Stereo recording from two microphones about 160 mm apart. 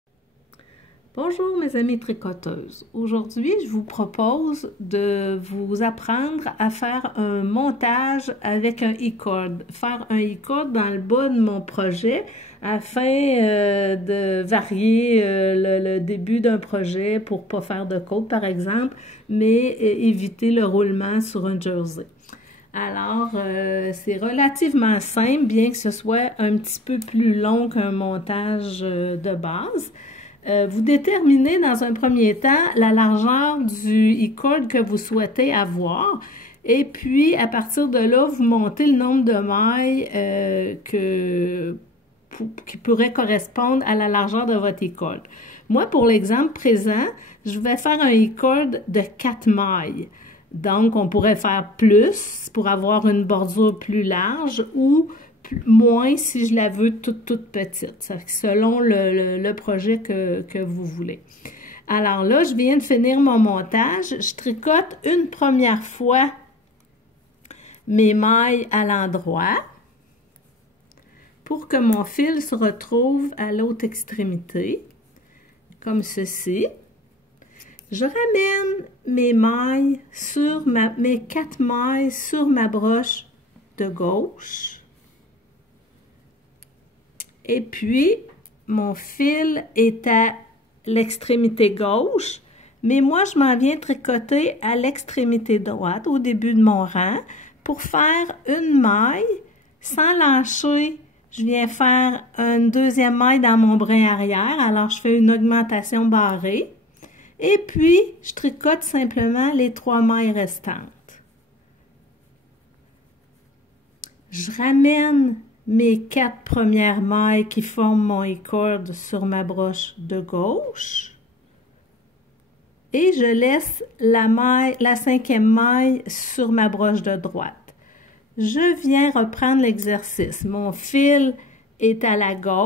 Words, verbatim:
Bonjour mes amies tricoteuses. Aujourd'hui, je vous propose de vous apprendre à faire un montage avec un e-cord. Faire un e-cord dans le bas de mon projet afin euh, de varier euh, le, le début d'un projet pour ne pas faire de côte par exemple, mais euh, éviter le roulement sur un jersey. Alors, euh, c'est relativement simple, bien que ce soit un petit peu plus long qu'un montage euh, de base. Euh, vous déterminez dans un premier temps la largeur du e-cord que vous souhaitez avoir et puis à partir de là, vous montez le nombre de mailles euh, que, pour, qui pourrait correspondre à la largeur de votre e-cord. Moi, pour l'exemple présent, je vais faire un e-cord de quatre mailles. Donc, on pourrait faire plus pour avoir une bordure plus large ou moins si je la veux toute, toute petite. Ça fait que selon le, le, le projet que, que vous voulez. Alors là, je viens de finir mon montage. Je tricote une première fois mes mailles à l'endroit pour que mon fil se retrouve à l'autre extrémité, comme ceci. Je ramène mes mailles sur ma, mes quatre mailles sur ma broche de gauche. Et puis, mon fil est à l'extrémité gauche, mais moi, je m'en viens tricoter à l'extrémité droite, au début de mon rang, pour faire une maille sans lâcher. Je viens faire une deuxième maille dans mon brin arrière, alors je fais une augmentation barrée. Et puis, je tricote simplement les trois mailles restantes. Je ramène mes quatre premières mailles qui forment mon e-cord sur ma broche de gauche et je laisse la, maille, la cinquième maille sur ma broche de droite. Je viens reprendre l'exercice. Mon fil est à la gauche.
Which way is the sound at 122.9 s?
55° left (ahead or behind).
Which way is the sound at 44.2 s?
55° left (ahead or behind).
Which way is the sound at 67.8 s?
50° left (ahead or behind).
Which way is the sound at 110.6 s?
50° left (ahead or behind).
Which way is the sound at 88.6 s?
60° left (ahead or behind).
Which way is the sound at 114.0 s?
55° left (ahead or behind).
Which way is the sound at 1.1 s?
40° left (ahead or behind).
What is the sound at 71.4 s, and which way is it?
Speech, 60° left (ahead or behind).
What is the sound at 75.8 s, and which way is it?
Speech, 55° left (ahead or behind).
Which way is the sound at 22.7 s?
55° left (ahead or behind).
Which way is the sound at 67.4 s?
45° left (ahead or behind).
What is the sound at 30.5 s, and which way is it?
Speech, 45° left (ahead or behind).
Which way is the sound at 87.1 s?
60° left (ahead or behind).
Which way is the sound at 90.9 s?
45° left (ahead or behind).